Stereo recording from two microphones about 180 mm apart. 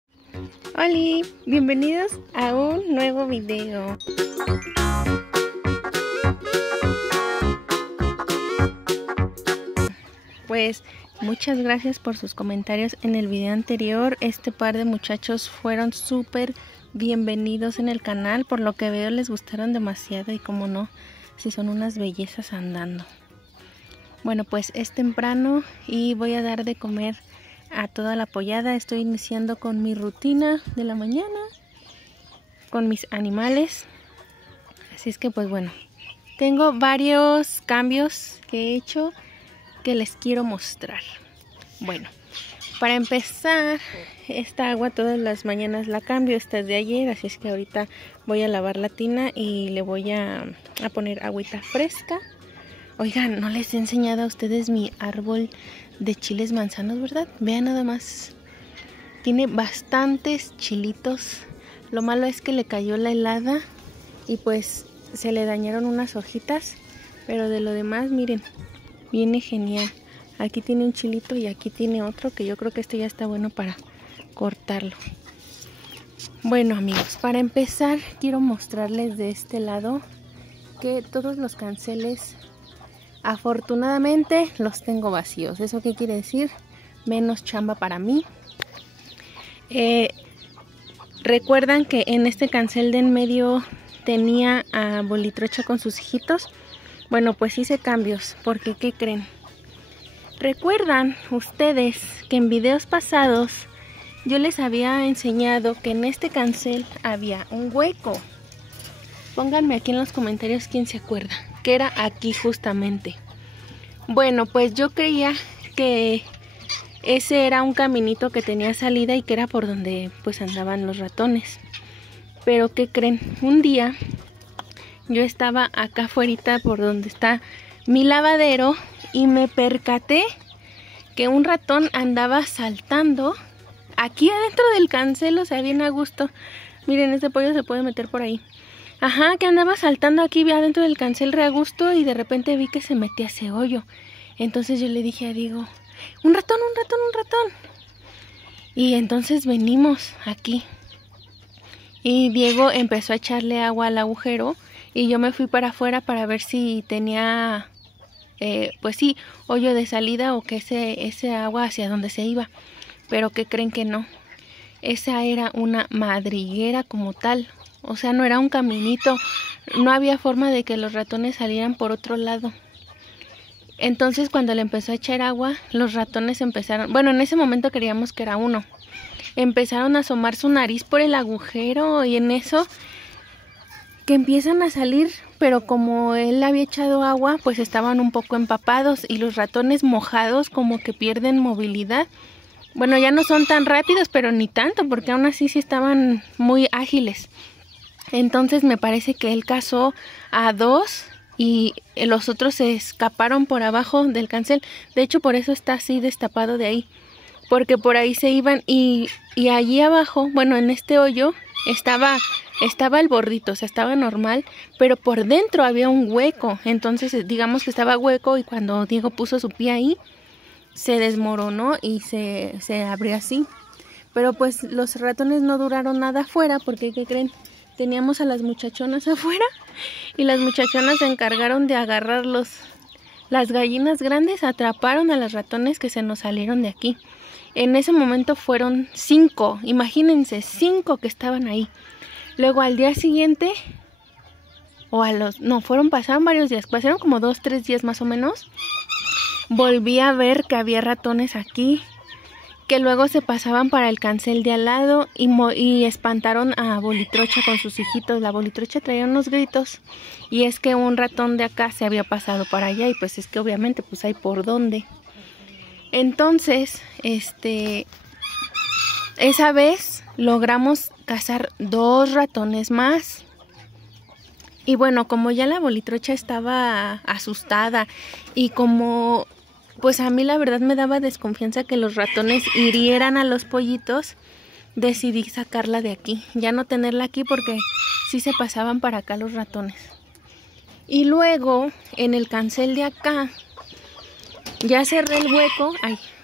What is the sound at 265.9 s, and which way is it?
Speech, 15° left (ahead or behind).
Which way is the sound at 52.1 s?
20° right (ahead or behind).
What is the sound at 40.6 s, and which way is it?
A woman's voice, centre (ahead or behind).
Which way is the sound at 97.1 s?
Centre (ahead or behind).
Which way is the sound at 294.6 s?
5° right (ahead or behind).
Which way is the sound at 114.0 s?
5° left (ahead or behind).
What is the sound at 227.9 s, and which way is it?
Speech, 25° right (ahead or behind).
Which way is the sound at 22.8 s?
5° left (ahead or behind).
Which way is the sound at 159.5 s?
Centre (ahead or behind).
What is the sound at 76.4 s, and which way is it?
Speech, centre (ahead or behind).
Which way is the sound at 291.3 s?
5° left (ahead or behind).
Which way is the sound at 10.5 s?
Centre (ahead or behind).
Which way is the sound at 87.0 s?
5° right (ahead or behind).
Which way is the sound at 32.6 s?
5° right (ahead or behind).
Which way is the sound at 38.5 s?
15° left (ahead or behind).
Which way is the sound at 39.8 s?
5° left (ahead or behind).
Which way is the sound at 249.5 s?
Centre (ahead or behind).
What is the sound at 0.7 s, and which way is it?
Speech, centre (ahead or behind).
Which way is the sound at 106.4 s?
10° left (ahead or behind).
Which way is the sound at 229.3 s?
5° right (ahead or behind).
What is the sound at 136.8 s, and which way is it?
Speech, 10° right (ahead or behind).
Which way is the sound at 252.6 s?
Centre (ahead or behind).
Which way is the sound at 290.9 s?
20° left (ahead or behind).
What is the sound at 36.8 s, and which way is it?
A woman's voice, centre (ahead or behind).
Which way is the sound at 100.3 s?
10° right (ahead or behind).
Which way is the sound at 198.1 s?
10° right (ahead or behind).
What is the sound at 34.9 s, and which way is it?
A woman's voice, 5° left (ahead or behind).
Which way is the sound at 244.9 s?
15° left (ahead or behind).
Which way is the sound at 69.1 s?
Centre (ahead or behind).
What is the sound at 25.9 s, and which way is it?
Speech, centre (ahead or behind).